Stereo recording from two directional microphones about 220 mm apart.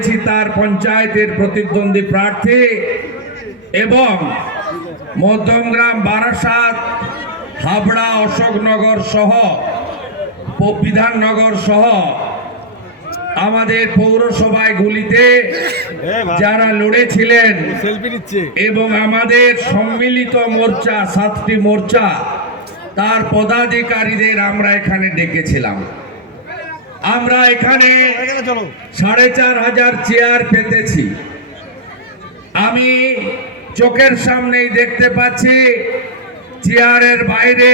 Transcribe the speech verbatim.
তার পঞ্চায়েতের প্রতিদ্বন্দ্বী প্রার্থী এবং মধ্যমগ্রাম, বারাসাত, হাবড়া, অশোকনগর সহ বিধাননগর সহ আমাদের পৌরসভাগুলিতে যারা লড়েছিলেন এবং আমাদের সম্মিলিত মোর্চা, সাতটি মোর্চা, তার পদাধিকারীদের আমরা এখানে ডেকেছিলাম। আমরা এখানে সাড়ে চার হাজার চেয়ার পেতেছি। আমি চোখের সামনেই দেখতে পাচ্ছি চেয়ারের বাইরে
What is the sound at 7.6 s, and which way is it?
A man's voice, 45° right (ahead or behind).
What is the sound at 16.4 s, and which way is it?
A man's voice, 45° right (ahead or behind).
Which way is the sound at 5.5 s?
50° right (ahead or behind).